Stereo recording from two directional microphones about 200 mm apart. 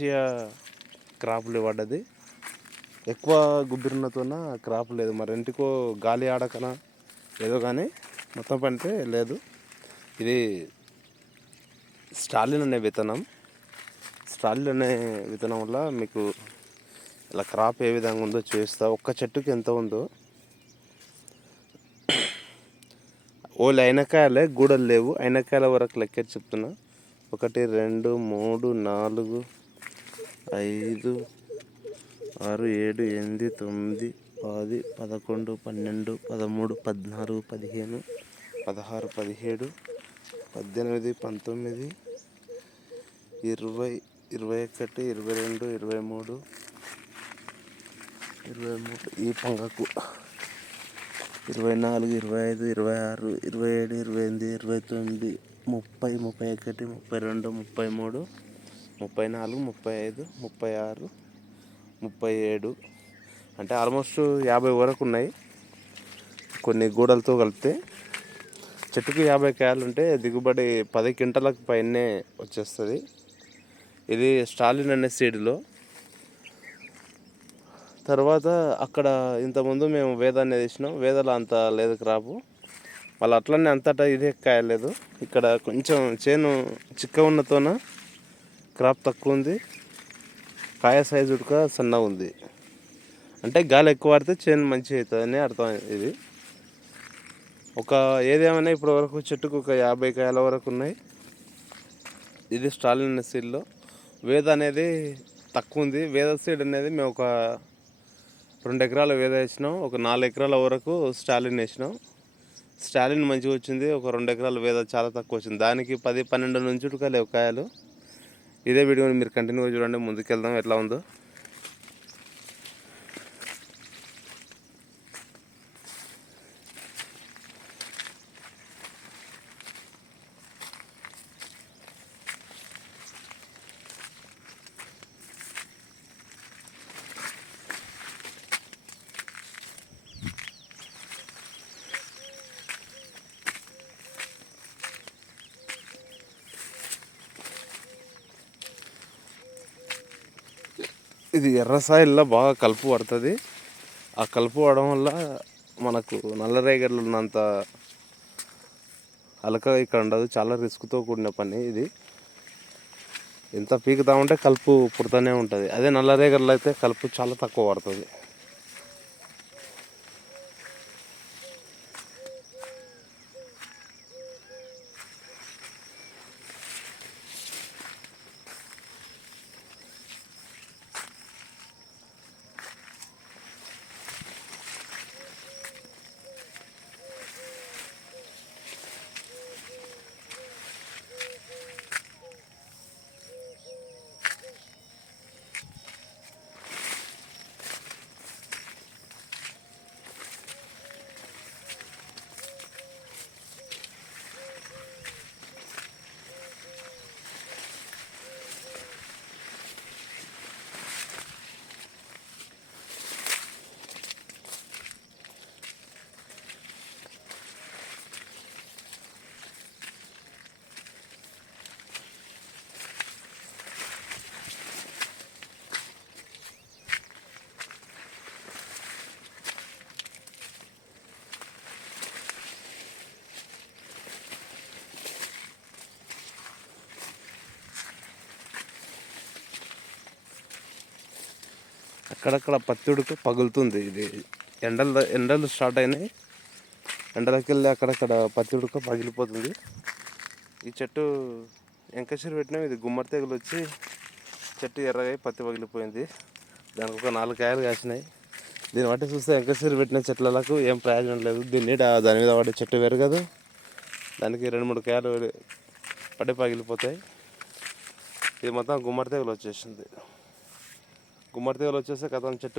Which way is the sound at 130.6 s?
20° left (ahead or behind).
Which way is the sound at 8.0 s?
10° left (ahead or behind).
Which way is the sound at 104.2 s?
5° right (ahead or behind).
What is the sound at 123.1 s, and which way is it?
Walk, 10° left (ahead or behind).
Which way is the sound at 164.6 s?
30° right (ahead or behind).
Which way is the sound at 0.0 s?
5° left (ahead or behind).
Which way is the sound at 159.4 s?
10° right (ahead or behind).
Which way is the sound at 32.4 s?
5° left (ahead or behind).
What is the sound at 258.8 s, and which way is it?
Speech, 15° right (ahead or behind).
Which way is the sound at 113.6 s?
Centre (ahead or behind).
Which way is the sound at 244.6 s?
5° left (ahead or behind).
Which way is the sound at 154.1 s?
5° right (ahead or behind).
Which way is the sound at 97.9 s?
Centre (ahead or behind).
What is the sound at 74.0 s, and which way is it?
Speech, centre (ahead or behind).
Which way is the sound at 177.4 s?
25° left (ahead or behind).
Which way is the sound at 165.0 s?
10° right (ahead or behind).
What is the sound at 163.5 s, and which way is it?
Speech, 20° right (ahead or behind).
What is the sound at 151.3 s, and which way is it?
Speech, 15° right (ahead or behind).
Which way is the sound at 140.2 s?
20° left (ahead or behind).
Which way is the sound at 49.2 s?
10° right (ahead or behind).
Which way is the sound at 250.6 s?
Centre (ahead or behind).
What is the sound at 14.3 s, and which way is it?
Speech, 10° right (ahead or behind).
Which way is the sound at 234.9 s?
35° left (ahead or behind).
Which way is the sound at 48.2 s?
15° right (ahead or behind).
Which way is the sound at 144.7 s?
10° left (ahead or behind).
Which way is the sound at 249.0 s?
5° left (ahead or behind).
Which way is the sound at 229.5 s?
25° left (ahead or behind).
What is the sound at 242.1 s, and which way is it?
Speech, 10° right (ahead or behind).